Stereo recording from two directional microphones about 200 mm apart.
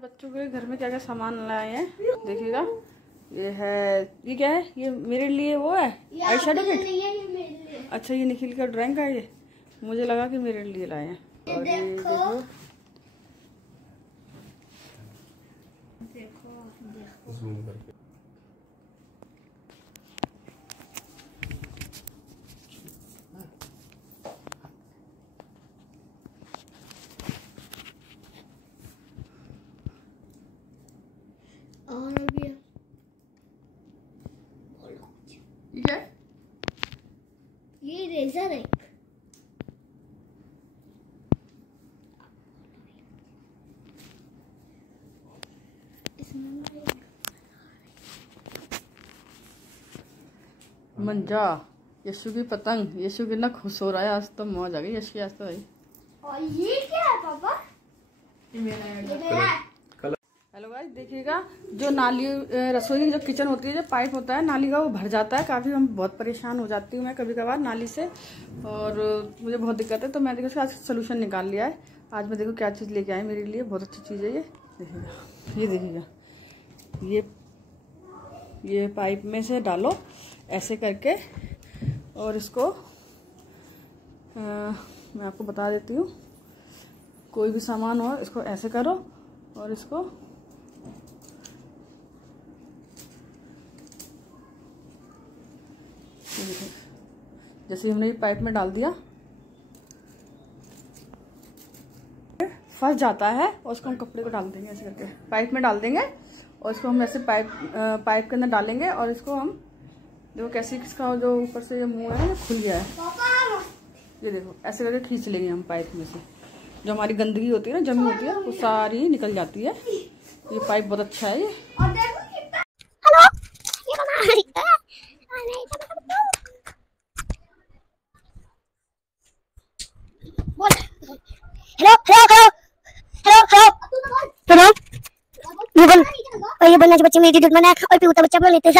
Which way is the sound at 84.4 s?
25° left (ahead or behind).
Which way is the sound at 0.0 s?
Centre (ahead or behind).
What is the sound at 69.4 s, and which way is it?
A woman's voice, 10° left (ahead or behind).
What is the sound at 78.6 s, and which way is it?
Speech, 30° left (ahead or behind).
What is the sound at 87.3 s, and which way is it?
A woman's voice, 20° left (ahead or behind).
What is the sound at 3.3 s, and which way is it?
A woman's voice, 15° left (ahead or behind).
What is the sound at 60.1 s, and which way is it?
A woman's voice, 5° left (ahead or behind).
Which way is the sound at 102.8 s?
25° left (ahead or behind).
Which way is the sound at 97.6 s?
20° left (ahead or behind).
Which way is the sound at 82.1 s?
25° left (ahead or behind).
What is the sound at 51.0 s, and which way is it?
A woman's voice, 15° left (ahead or behind).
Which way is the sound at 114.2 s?
15° left (ahead or behind).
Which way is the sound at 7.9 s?
30° left (ahead or behind).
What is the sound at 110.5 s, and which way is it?
A woman's voice, 5° left (ahead or behind).